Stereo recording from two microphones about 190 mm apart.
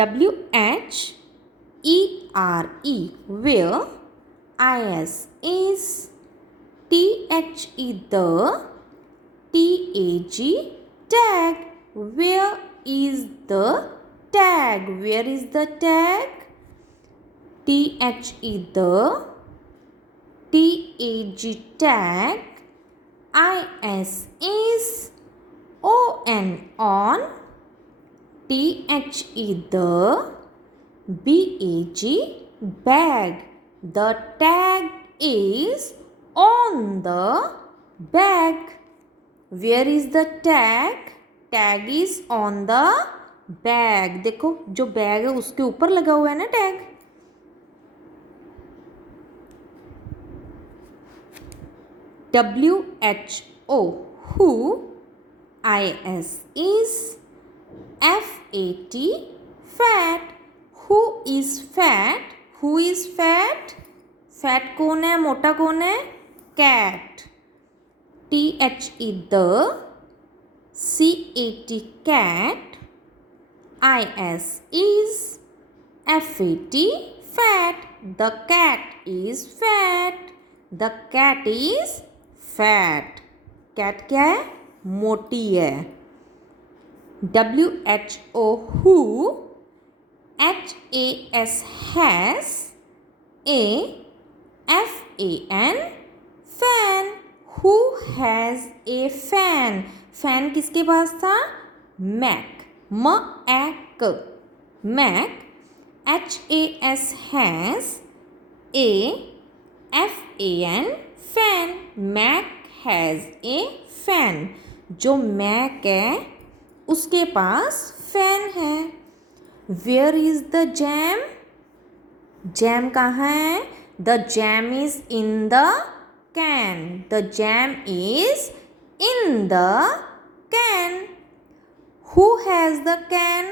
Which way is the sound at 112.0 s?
30° right (ahead or behind).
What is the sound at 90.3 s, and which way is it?
A woman's voice, 25° right (ahead or behind).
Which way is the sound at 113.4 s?
25° right (ahead or behind).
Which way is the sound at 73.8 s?
25° right (ahead or behind).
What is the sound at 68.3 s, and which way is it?
A child's voice, 25° right (ahead or behind).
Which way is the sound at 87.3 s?
25° right (ahead or behind).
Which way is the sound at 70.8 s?
20° right (ahead or behind).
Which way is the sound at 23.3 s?
20° right (ahead or behind).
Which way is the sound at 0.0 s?
30° right (ahead or behind).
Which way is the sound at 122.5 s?
15° right (ahead or behind).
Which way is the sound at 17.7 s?
20° right (ahead or behind).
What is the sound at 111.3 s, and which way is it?
Babbling, 25° right (ahead or behind).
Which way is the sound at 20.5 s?
20° right (ahead or behind).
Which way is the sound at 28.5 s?
20° right (ahead or behind).